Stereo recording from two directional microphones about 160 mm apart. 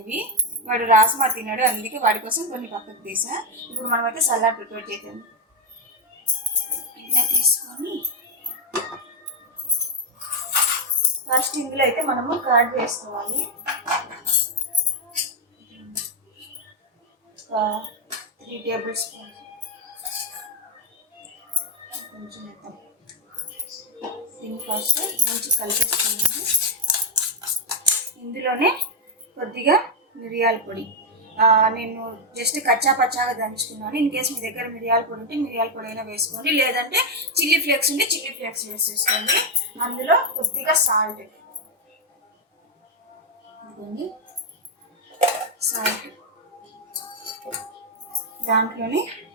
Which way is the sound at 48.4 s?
90° right.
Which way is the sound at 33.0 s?
90° right.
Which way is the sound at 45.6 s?
90° right.